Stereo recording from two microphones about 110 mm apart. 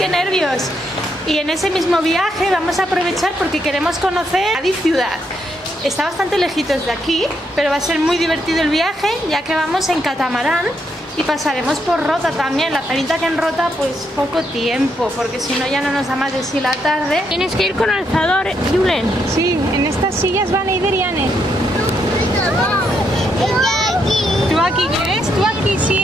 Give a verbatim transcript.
¡Qué nervios! Y en ese mismo viaje vamos a aprovechar porque queremos conocer Cádiz ciudad. Está bastante lejitos de aquí, pero va a ser muy divertido el viaje, ya que vamos en catamarán y pasaremos por Rota también. La penita que en Rota pues poco tiempo, porque si no ya no nos da más de sí la tarde. Tienes que ir con alzador, Julen. Sí, en estas sillas van Eider y Anne. ¿Tú aquí quieres? ¿Tú aquí sí?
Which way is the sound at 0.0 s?
5° left (ahead or behind).